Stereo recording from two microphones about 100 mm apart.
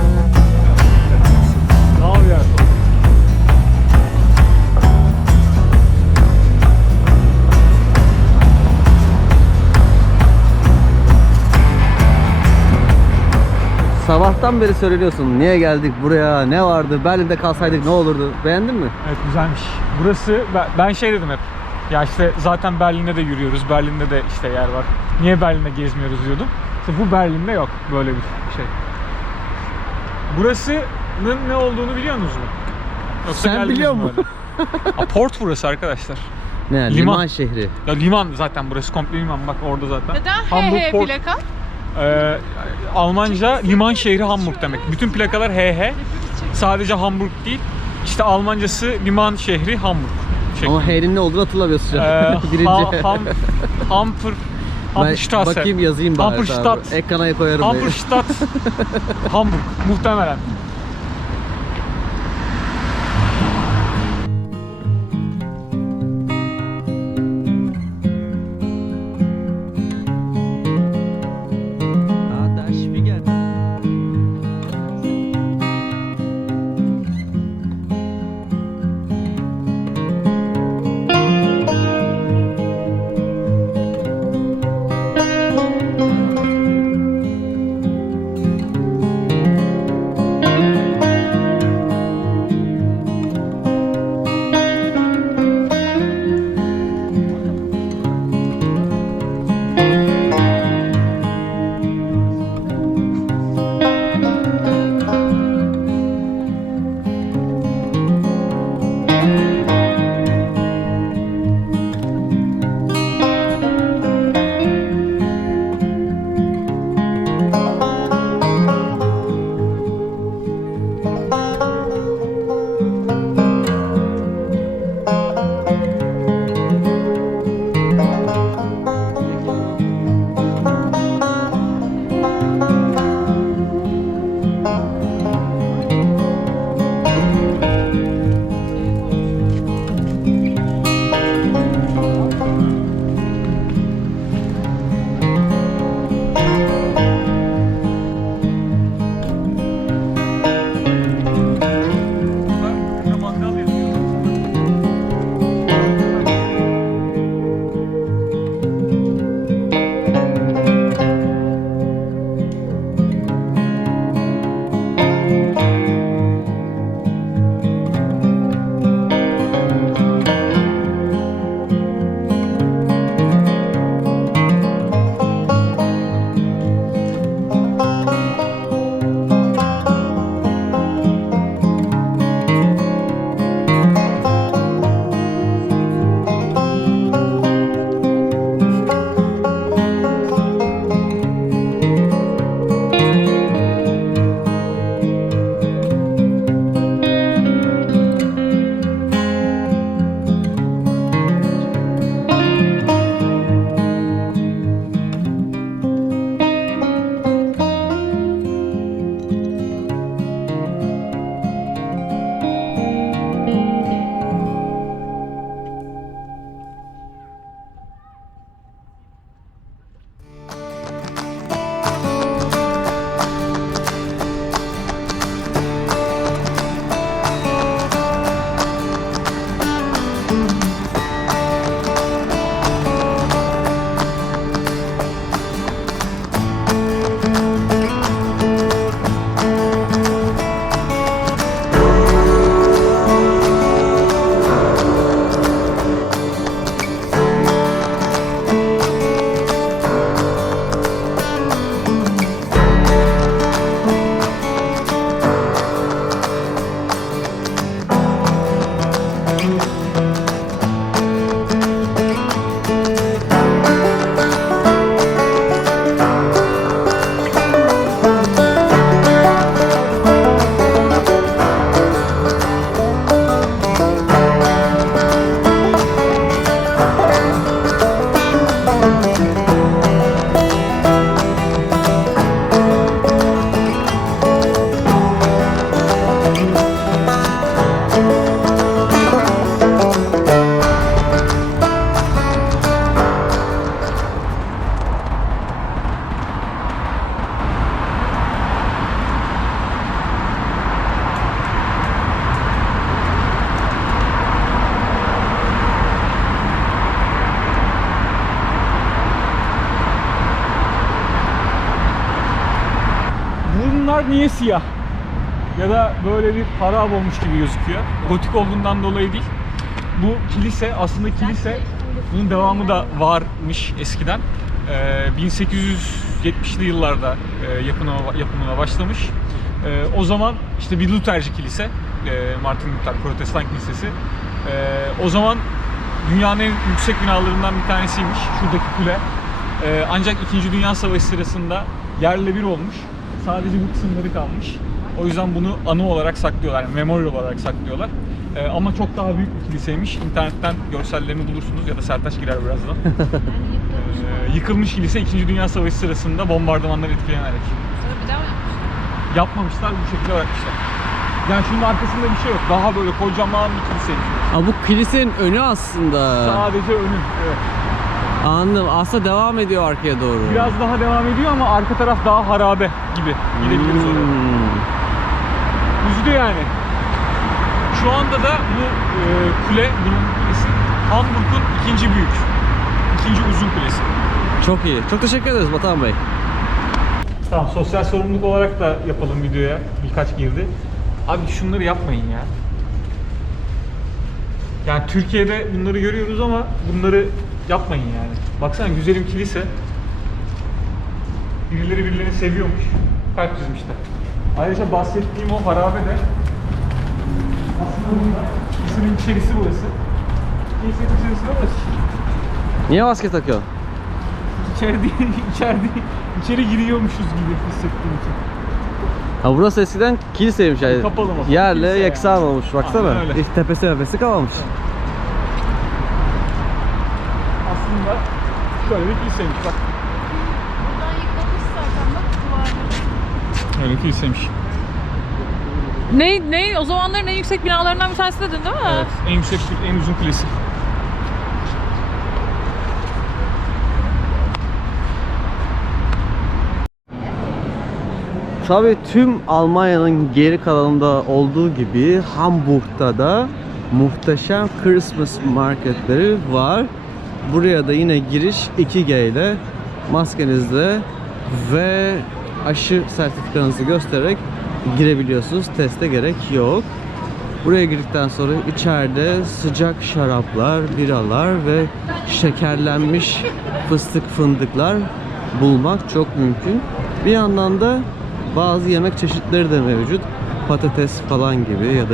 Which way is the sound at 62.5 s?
Centre (ahead or behind).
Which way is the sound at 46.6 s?
5° left (ahead or behind).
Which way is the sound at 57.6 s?
5° left (ahead or behind).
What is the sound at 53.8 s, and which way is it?
Speech, 5° left (ahead or behind).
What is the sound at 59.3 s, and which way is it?
Speech, centre (ahead or behind).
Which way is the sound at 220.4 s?
Centre (ahead or behind).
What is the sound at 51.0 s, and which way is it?
Speech, 20° left (ahead or behind).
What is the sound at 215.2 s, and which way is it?
Music, 25° left (ahead or behind).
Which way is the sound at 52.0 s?
5° left (ahead or behind).